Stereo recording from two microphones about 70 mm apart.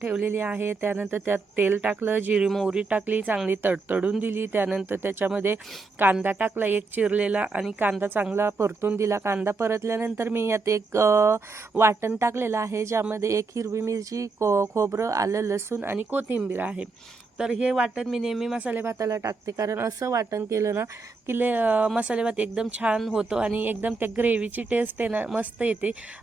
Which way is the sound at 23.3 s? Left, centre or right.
Centre.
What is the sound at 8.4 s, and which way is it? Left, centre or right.
Speech, right.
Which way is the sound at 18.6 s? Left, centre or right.
Right.